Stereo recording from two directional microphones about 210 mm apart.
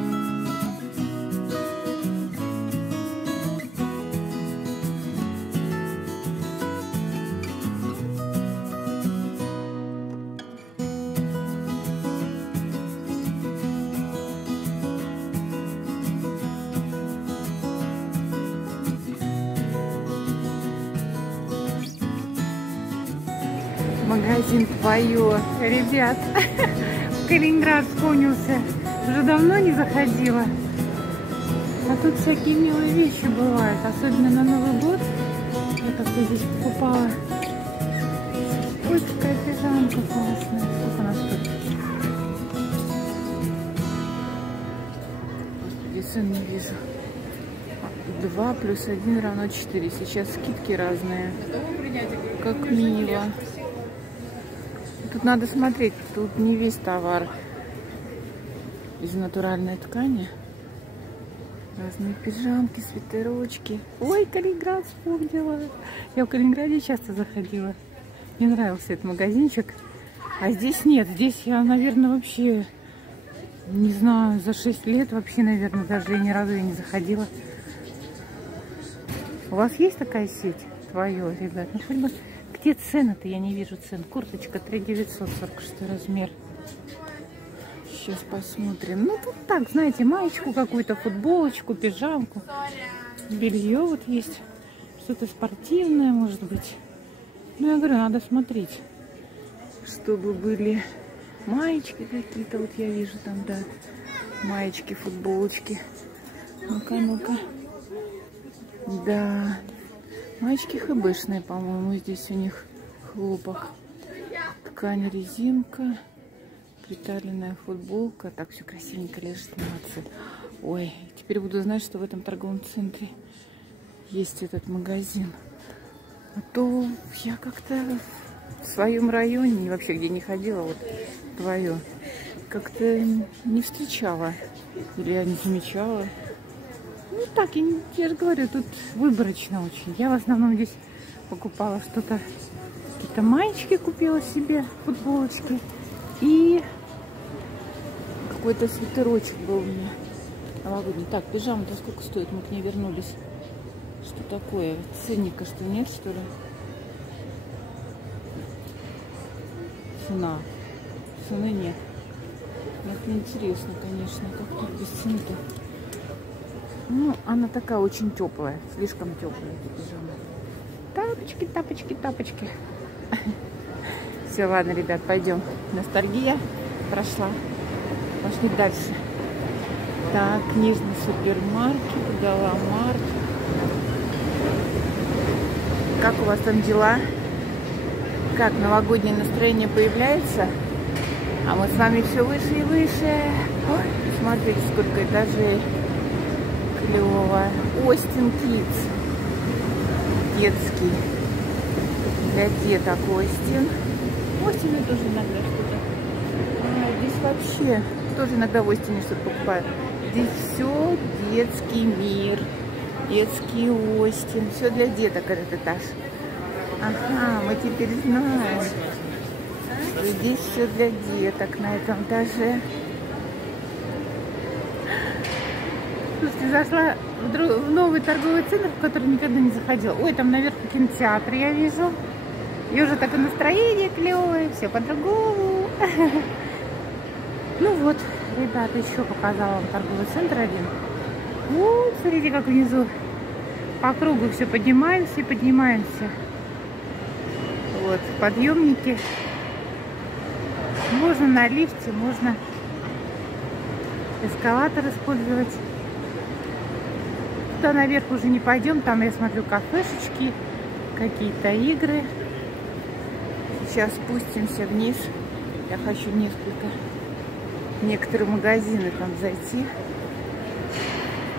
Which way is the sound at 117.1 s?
20° right (ahead or behind).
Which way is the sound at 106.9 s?
30° right (ahead or behind).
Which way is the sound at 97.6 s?
25° right (ahead or behind).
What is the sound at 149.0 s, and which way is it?
Speech, 15° left (ahead or behind).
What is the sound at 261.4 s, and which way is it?
Speech, 20° right (ahead or behind).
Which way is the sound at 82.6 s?
5° right (ahead or behind).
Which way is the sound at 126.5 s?
15° right (ahead or behind).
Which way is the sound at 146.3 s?
Centre (ahead or behind).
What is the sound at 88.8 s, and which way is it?
Speech, 20° right (ahead or behind).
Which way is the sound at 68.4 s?
20° right (ahead or behind).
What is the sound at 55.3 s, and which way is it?
Speech, 15° right (ahead or behind).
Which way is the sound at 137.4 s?
20° right (ahead or behind).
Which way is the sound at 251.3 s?
10° right (ahead or behind).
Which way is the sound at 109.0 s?
15° right (ahead or behind).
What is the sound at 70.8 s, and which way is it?
Speech, 25° right (ahead or behind).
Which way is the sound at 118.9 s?
20° right (ahead or behind).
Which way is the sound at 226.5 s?
15° right (ahead or behind).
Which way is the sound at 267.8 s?
10° right (ahead or behind).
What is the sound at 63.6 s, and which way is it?
Speech, 20° right (ahead or behind).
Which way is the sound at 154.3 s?
30° left (ahead or behind).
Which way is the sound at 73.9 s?
20° right (ahead or behind).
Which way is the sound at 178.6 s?
15° right (ahead or behind).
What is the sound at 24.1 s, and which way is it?
Speech, centre (ahead or behind).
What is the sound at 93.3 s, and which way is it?
Speech, 30° right (ahead or behind).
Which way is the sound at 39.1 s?
Centre (ahead or behind).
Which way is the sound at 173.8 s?
15° right (ahead or behind).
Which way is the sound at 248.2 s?
10° right (ahead or behind).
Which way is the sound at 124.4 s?
20° right (ahead or behind).